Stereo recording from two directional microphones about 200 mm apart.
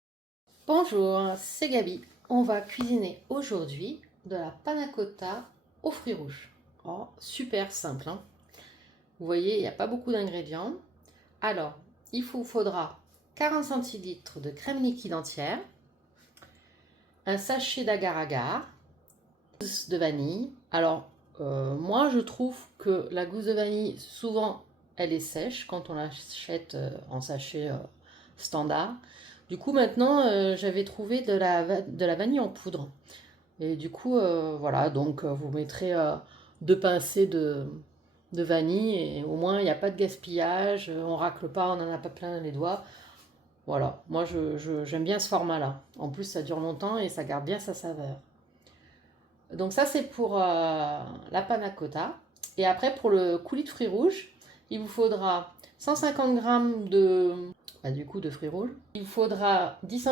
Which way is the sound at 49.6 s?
25° right (ahead or behind).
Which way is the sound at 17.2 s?
25° right (ahead or behind).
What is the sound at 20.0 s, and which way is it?
Speech, 25° right (ahead or behind).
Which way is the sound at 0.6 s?
25° right (ahead or behind).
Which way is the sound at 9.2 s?
20° right (ahead or behind).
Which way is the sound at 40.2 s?
30° right (ahead or behind).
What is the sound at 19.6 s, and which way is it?
Speech, 25° right (ahead or behind).